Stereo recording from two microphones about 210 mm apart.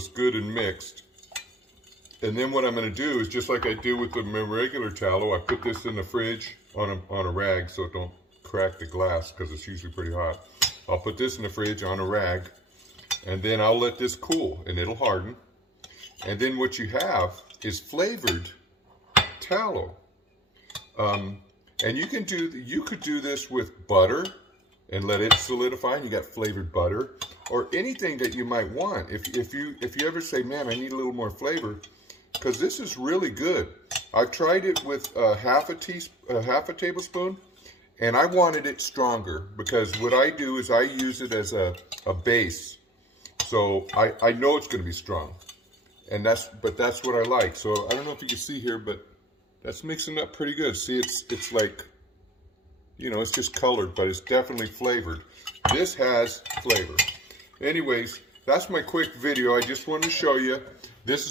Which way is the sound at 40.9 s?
15° left (ahead or behind).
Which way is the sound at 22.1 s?
15° left (ahead or behind).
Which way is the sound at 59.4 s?
10° left (ahead or behind).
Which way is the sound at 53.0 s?
15° left (ahead or behind).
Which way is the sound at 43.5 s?
10° left (ahead or behind).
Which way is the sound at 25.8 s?
20° left (ahead or behind).